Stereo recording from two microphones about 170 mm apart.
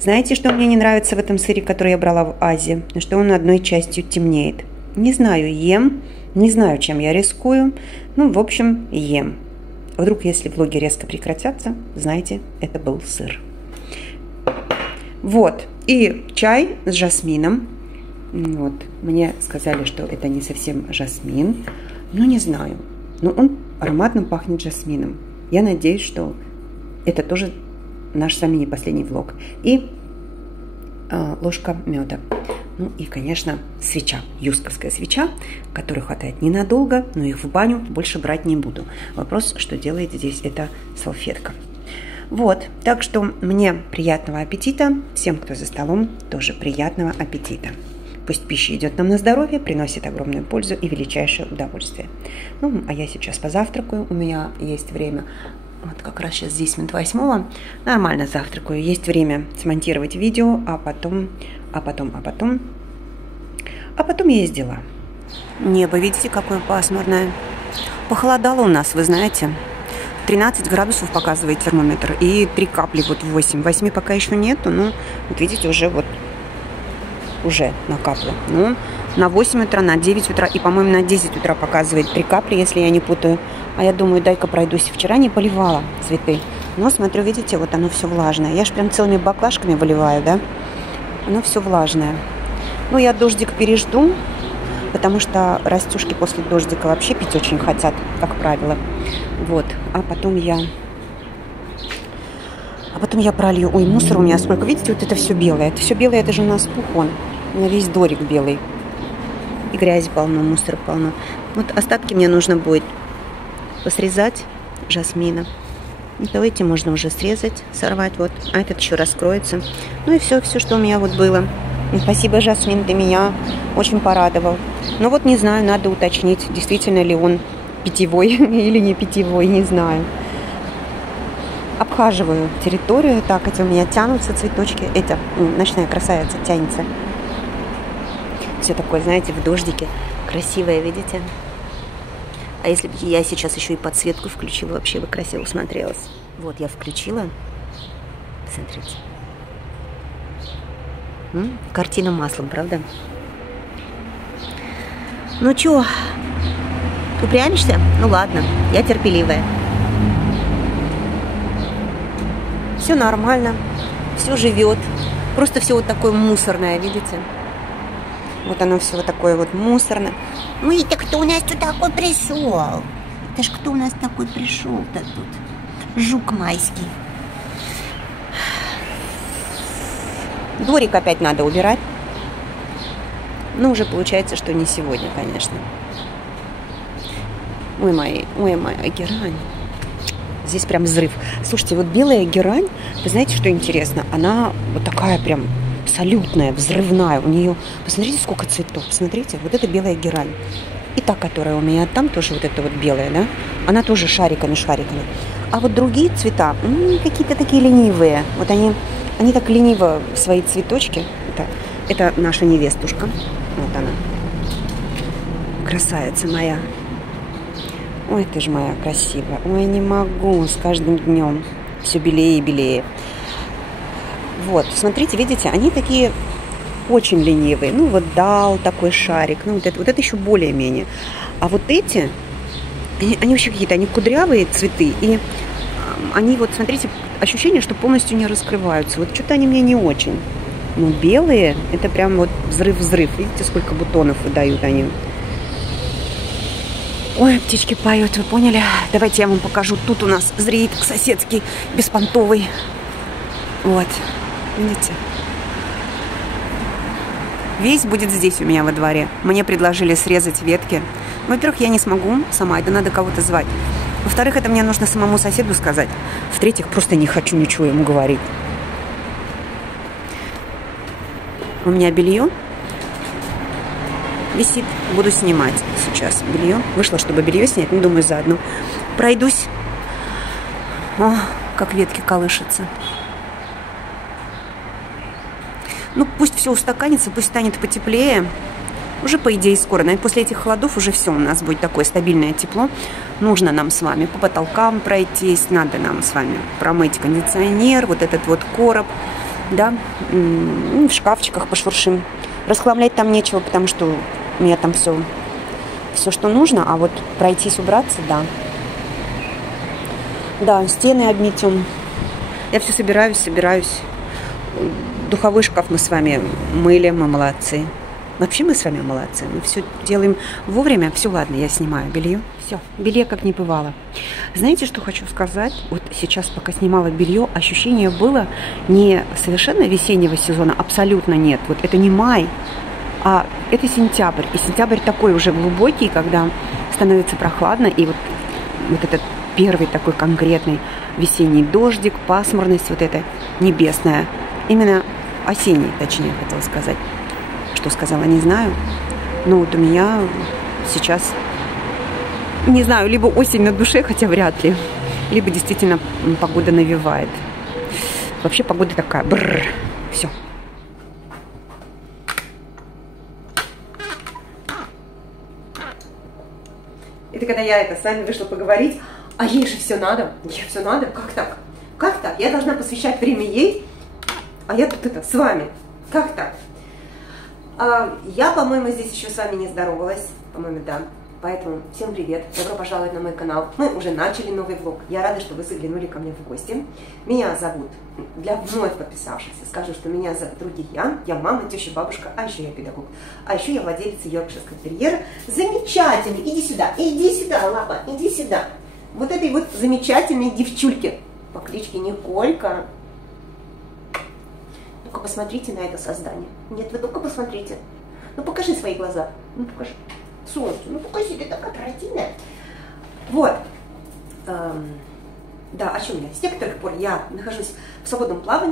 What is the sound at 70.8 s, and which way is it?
A woman's voice, 20° right (ahead or behind).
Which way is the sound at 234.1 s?
10° right (ahead or behind).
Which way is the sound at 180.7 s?
5° left (ahead or behind).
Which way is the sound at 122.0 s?
10° left (ahead or behind).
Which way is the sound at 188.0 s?
5° right (ahead or behind).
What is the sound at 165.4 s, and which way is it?
Speech, centre (ahead or behind).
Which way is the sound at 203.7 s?
10° left (ahead or behind).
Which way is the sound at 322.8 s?
10° right (ahead or behind).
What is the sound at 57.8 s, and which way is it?
A woman's voice, 10° left (ahead or behind).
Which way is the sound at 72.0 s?
5° right (ahead or behind).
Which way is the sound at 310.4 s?
15° left (ahead or behind).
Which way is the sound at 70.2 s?
10° right (ahead or behind).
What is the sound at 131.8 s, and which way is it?
Speech, 10° left (ahead or behind).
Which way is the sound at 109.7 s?
Centre (ahead or behind).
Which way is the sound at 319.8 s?
Centre (ahead or behind).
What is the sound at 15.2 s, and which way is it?
A woman's voice, 5° right (ahead or behind).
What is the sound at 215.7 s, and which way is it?
Speech, 5° left (ahead or behind).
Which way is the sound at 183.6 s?
5° right (ahead or behind).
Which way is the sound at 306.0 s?
5° right (ahead or behind).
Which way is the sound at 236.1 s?
5° left (ahead or behind).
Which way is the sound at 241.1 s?
10° left (ahead or behind).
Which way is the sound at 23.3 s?
Centre (ahead or behind).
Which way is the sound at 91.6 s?
10° right (ahead or behind).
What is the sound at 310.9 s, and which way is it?
Speech, 30° left (ahead or behind).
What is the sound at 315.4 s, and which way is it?
Speech, 5° left (ahead or behind).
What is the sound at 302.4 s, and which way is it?
Speech, centre (ahead or behind).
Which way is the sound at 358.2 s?
10° left (ahead or behind).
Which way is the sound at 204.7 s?
10° left (ahead or behind).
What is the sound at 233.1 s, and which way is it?
Speech, 5° left (ahead or behind).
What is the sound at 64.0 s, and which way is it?
A woman's voice, 5° right (ahead or behind).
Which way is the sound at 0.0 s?
Centre (ahead or behind).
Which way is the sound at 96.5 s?
10° left (ahead or behind).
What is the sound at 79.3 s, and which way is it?
Speech, centre (ahead or behind).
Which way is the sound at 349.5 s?
5° right (ahead or behind).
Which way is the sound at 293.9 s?
15° right (ahead or behind).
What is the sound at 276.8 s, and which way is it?
Speech, 5° right (ahead or behind).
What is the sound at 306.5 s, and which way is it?
Speech, 15° right (ahead or behind).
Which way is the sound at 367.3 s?
Centre (ahead or behind).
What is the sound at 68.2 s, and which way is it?
A woman's voice, 5° right (ahead or behind).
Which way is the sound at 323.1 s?
25° right (ahead or behind).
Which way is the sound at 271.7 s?
5° right (ahead or behind).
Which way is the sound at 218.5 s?
5° left (ahead or behind).